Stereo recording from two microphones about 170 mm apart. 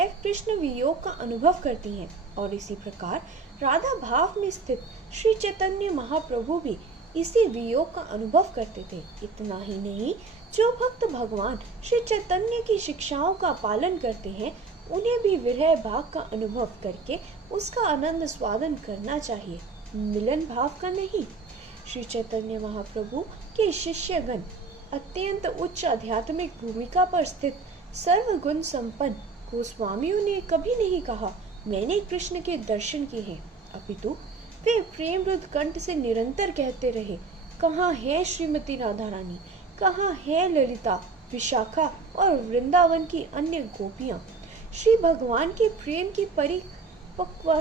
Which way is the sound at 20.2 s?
40° right (ahead or behind).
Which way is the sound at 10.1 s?
40° right (ahead or behind).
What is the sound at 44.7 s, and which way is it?
A woman's voice, 40° right (ahead or behind).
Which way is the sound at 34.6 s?
40° right (ahead or behind).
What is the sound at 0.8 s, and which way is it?
A woman's voice, 40° right (ahead or behind).